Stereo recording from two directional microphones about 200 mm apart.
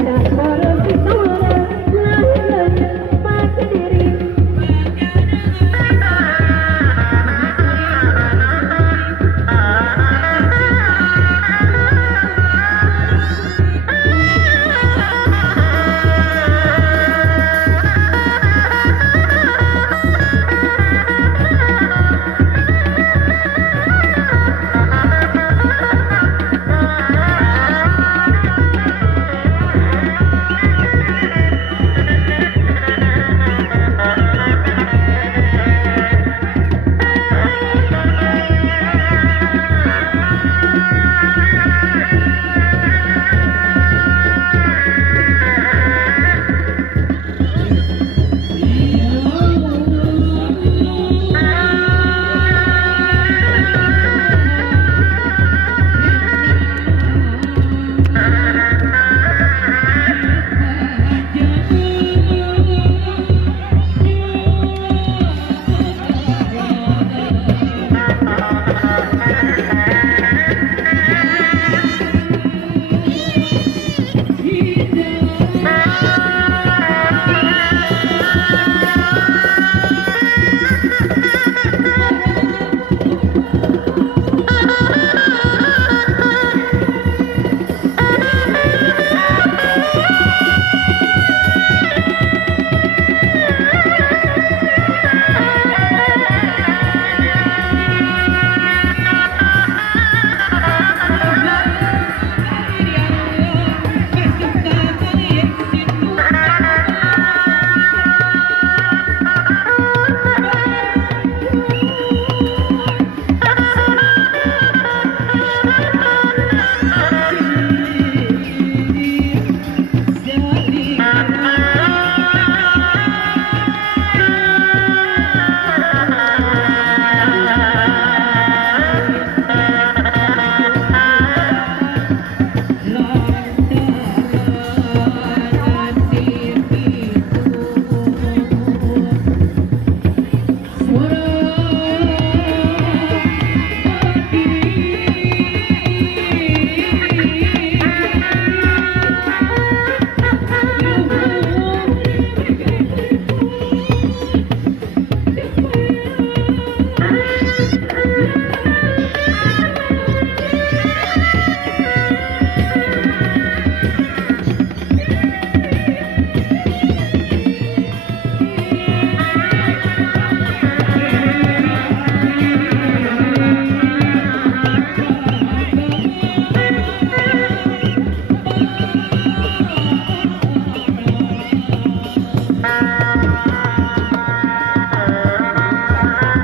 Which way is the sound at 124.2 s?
30° right (ahead or behind).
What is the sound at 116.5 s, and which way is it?
Music, 35° right (ahead or behind).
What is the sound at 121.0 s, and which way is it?
Music, 35° right (ahead or behind).